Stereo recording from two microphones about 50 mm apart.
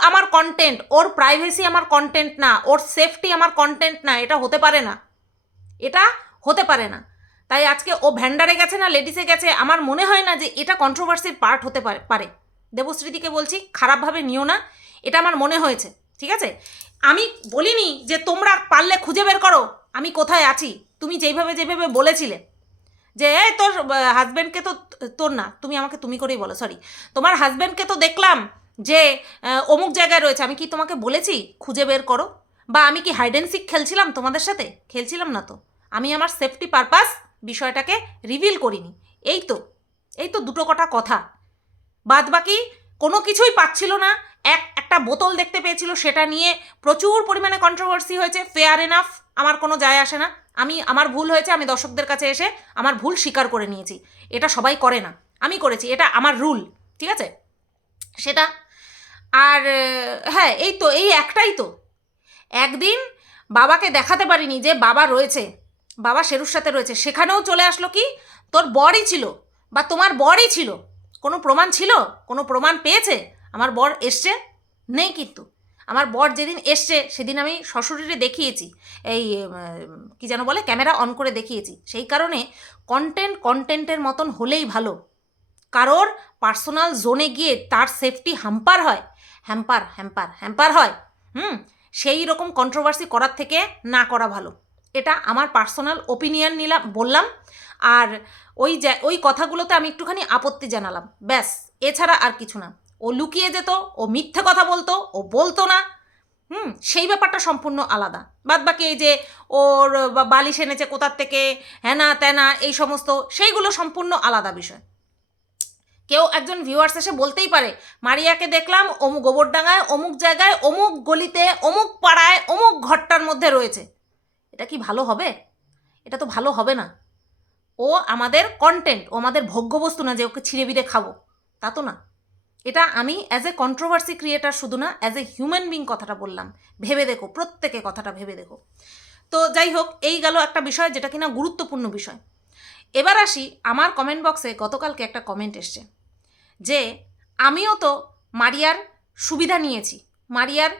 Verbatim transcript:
আমার কন্টেন্ট, ওর প্রাইভেসি আমার কন্টেন্ট না, ওর সেফটি আমার কন্টেন্ট না, এটা হতে পারে না, এটা হতে পারে না। তাই আজকে ও ভ্যান্ডারে গেছে না লেডিসে গেছে, আমার মনে হয় না যে এটা কন্ট্রোভার্সির পার্ট হতে পারে পারে দেবশ্রীদিকে বলছি, খারাপভাবে নিও না, এটা আমার মনে হয়েছে, ঠিক আছে? আমি বলিনি যে তোমরা পারলে খুঁজে বের করো আমি কোথায় আছি, তুমি যেইভাবে যেভাবে বলেছিলে যে তোর হাজব্যান্ডকে তো, তোর না, তুমি আমাকে তুমি করেই বলো, সরি, তোমার হাজব্যান্ডকে তো দেখলাম যে অমুক জায়গায় রয়েছে, আমি কি তোমাকে বলেছি খুঁজে বের করো? বা আমি কি হাইড অ্যান্ড সিক খেলছিলাম তোমাদের সাথে? খেলছিলাম না তো। আমি আমার সেফটি পারপাস বিষয়টাকে রিভিল করিনি। এই তো এই তো দুটো কটা কথা, বাদ বাকি কোনো কিছুই পাচ্ছিল না। এক একটা বোতল দেখতে পেয়েছিল, সেটা নিয়ে প্রচুর পরিমাণে কন্ট্রোভার্সি হয়েছে। ফেয়ার এনাফ, আমার কোনো যায় আসে না। আমি আমার ভুল হয়েছে, আমি দর্শকদের কাছে এসে আমার ভুল স্বীকার করে নিয়েছি। এটা সবাই করে না, আমি করেছি, এটা আমার রুল, ঠিক আছে? সেটা আর হ্যাঁ, এই তো এই একটাই তো। একদিন বাবাকে দেখাতে পারিনি যে বাবা রয়েছে, বাবা শেরুর সাথে রয়েছে, সেখানেও চলে আসলো কি তোর বরই ছিল বা তোমার বরই ছিল। কোনো প্রমাণ ছিল? কোনো প্রমাণ পেয়েছে? আমার বর এসছে? নেই। কিন্তু আমার বর যেদিন এসছে সেদিন আমি শ্বশুরে দেখিয়েছি, এই কি যেন বলে, ক্যামেরা অন করে দেখিয়েছি। সেই কারণে কন্টেন্ট কন্টেন্টের মতন হলেই ভালো। কারোর পার্সোনাল জোনে গিয়ে তার সেফটি হ্যাম্পার হয়, হ্যাম্পার হ্যাম্পার হ্যাম্পার হয়, হুম সেই রকম কন্ট্রোভার্সি করার থেকে না করা ভালো। এটা আমার পার্সোনাল ওপিনিয়ন নিলাম, বললাম। আর ওই ওই কথাগুলোতে আমি একটুখানি আপত্তি জানালাম, ব্যাস, এছাড়া আর কিছু না। ও লুকিয়ে যেত, ও মিথ্যে কথা বলতো, ও বলতো না, হুম সেই ব্যাপারটা সম্পূর্ণ আলাদা। বাদ বাকি এই যে ওর বালিশ এনেছে কোথার থেকে, হ্যানা ত্যানা, এই সমস্ত, সেইগুলো সম্পূর্ণ আলাদা বিষয়। কেউ একজন ভিউয়ার্স এসে বলতেই পারে মারিয়াকে দেখলাম অমুক গোবরডাঙ্গায়, অমুক জায়গায়, অমুক গলিতে, অমুক পাড়ায়, অমুক ঘরটার মধ্যে রয়েছে। এটা কি ভালো হবে? এটা তো ভালো হবে না। ও আমাদের কন্টেন্ট, ও আমাদের ভোগ্যবস্তু না যে ওকে ছিঁড়ে বিড়ে খাবো, তা তো না। এটা আমি অ্যাজ এ কন্ট্রোভার্সি ক্রিয়েটার শুধু না, অ্যাজ এ হিউম্যান বিং কথাটা বললাম। ভেবে দেখো, প্রত্যেকে কথাটা ভেবে দেখো। তো যাই হোক, এই গেল একটা বিষয় যেটা কিনা গুরুত্বপূর্ণ বিষয়। এবার আসি, আমার কমেন্ট বক্সে গতকালকে একটা কমেন্ট এসছে যে আমিও তো মারিয়ার সুবিধা নিয়েছি, মারিয়ার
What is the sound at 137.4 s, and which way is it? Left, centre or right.
Speech, right.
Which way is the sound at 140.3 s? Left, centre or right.
Right.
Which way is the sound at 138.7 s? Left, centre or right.
Centre.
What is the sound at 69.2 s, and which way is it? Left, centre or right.
Speech, right.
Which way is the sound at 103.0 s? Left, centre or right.
Centre.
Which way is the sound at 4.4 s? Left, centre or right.
Right.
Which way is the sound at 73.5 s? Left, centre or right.
Centre.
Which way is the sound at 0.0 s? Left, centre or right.
Centre.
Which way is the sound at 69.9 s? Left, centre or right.
Centre.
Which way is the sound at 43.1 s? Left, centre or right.
Right.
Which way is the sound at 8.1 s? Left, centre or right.
Centre.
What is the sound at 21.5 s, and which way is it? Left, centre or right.
Speech, right.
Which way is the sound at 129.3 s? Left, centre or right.
Right.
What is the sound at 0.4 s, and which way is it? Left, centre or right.
A woman's voice, right.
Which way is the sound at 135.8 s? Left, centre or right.
Right.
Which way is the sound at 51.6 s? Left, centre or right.
Centre.